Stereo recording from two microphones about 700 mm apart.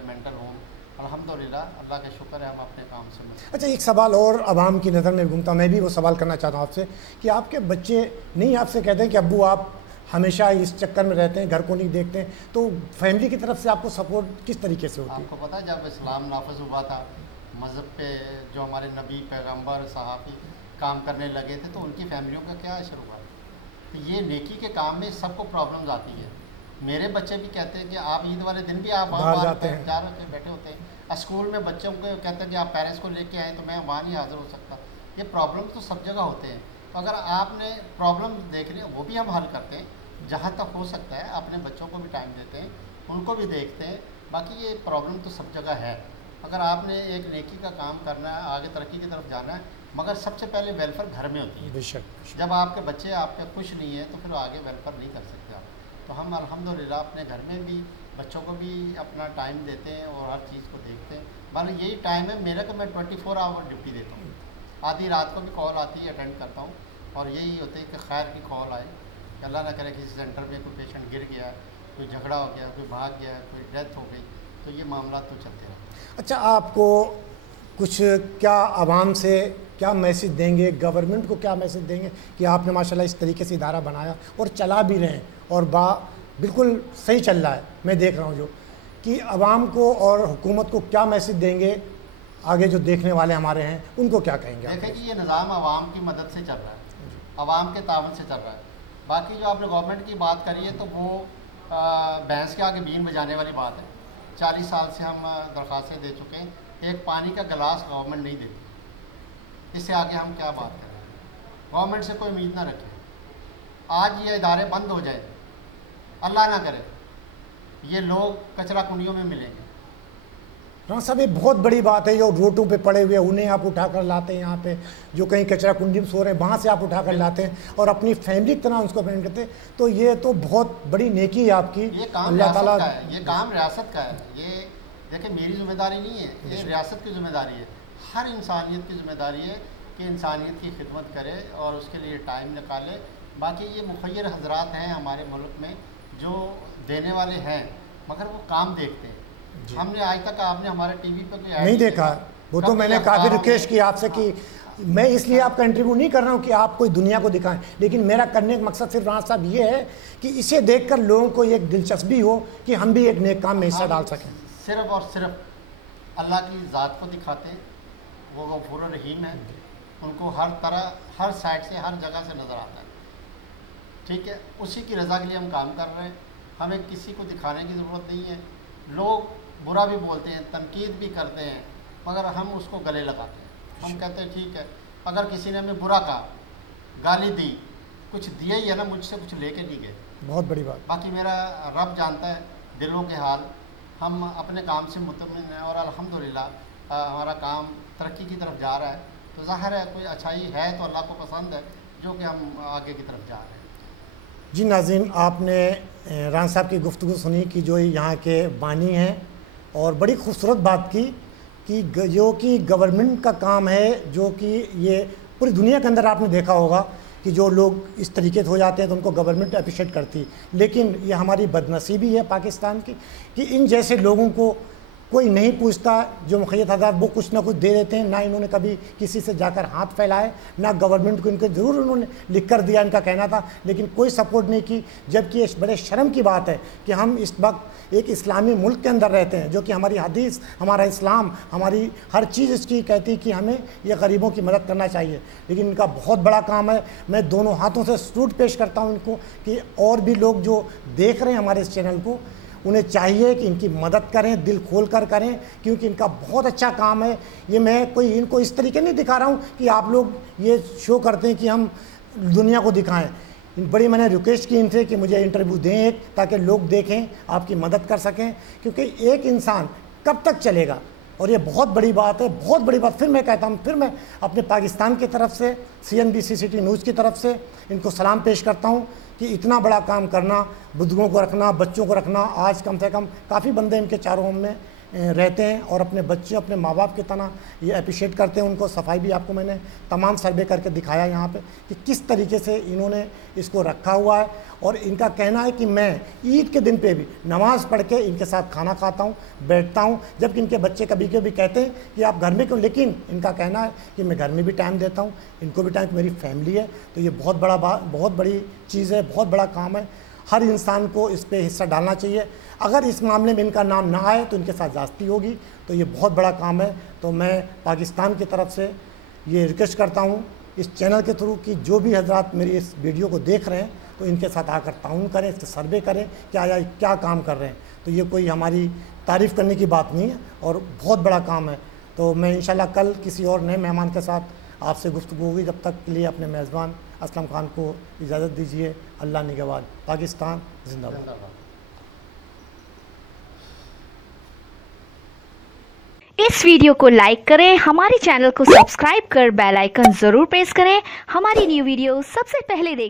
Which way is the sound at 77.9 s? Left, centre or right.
Right.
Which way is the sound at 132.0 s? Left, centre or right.
Left.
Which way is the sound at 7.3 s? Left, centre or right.
Right.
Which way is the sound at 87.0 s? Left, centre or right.
Right.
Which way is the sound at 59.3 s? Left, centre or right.
Left.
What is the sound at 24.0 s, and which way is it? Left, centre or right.
Speech, left.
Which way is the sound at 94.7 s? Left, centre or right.
Left.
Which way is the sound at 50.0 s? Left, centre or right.
Left.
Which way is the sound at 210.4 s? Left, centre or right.
Right.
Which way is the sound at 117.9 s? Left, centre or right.
Left.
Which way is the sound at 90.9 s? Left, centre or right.
Right.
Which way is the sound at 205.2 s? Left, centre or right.
Right.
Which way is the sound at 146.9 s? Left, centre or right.
Left.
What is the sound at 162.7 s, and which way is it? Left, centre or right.
Speech, right.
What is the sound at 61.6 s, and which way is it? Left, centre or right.
A man's voice, left.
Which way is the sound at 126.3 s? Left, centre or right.
Right.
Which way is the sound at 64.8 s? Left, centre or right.
Left.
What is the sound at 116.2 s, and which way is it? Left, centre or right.
A man's voice, left.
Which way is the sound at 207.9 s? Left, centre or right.
Right.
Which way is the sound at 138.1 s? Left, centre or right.
Left.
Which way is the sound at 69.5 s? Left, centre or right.
Left.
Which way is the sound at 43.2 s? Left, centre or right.
Left.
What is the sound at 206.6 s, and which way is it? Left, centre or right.
Speech, right.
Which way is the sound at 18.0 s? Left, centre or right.
Left.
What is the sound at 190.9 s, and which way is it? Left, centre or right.
A man's voice, left.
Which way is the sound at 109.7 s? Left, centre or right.
Left.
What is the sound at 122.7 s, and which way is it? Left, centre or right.
A man's voice, right.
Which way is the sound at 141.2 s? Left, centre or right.
Left.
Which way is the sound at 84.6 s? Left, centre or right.
Right.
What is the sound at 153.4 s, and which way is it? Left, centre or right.
Speech, right.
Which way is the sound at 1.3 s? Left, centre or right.
Left.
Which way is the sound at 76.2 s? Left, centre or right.
Right.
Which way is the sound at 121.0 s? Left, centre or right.
Right.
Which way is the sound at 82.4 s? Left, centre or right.
Right.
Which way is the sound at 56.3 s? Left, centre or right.
Left.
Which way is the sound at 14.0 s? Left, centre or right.
Right.